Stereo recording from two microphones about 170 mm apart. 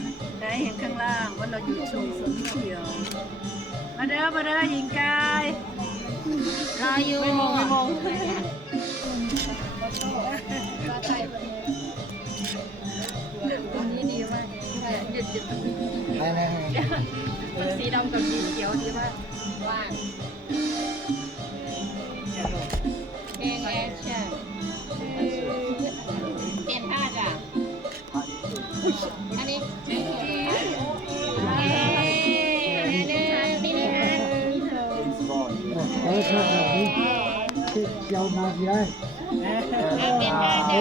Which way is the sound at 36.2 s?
65° right (ahead or behind).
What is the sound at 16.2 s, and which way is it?
Speech, 65° right (ahead or behind).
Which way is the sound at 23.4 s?
65° right (ahead or behind).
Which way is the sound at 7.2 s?
30° left (ahead or behind).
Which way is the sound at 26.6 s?
45° right (ahead or behind).